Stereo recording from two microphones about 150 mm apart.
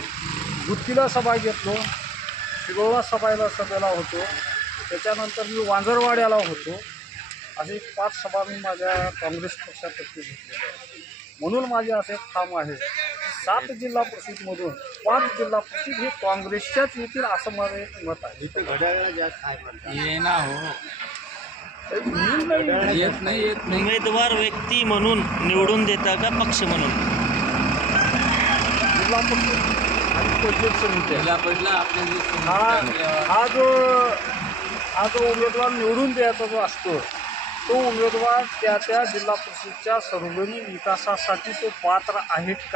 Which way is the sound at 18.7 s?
45° right (ahead or behind).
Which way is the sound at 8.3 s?
10° left (ahead or behind).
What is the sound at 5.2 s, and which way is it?
A man's voice, 10° left (ahead or behind).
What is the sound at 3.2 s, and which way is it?
A man's voice, 15° left (ahead or behind).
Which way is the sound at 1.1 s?
25° left (ahead or behind).